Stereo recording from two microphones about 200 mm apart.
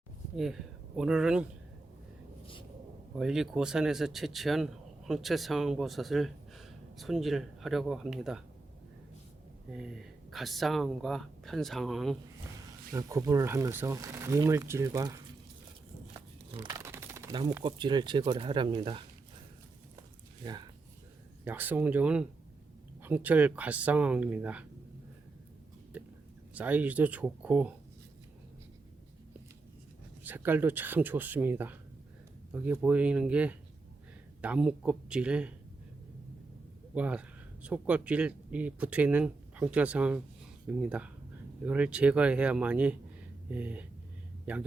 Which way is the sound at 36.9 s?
5° right (ahead or behind).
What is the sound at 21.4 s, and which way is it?
Speech, 10° right (ahead or behind).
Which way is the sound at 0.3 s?
Centre (ahead or behind).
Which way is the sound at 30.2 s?
10° right (ahead or behind).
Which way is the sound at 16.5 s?
20° right (ahead or behind).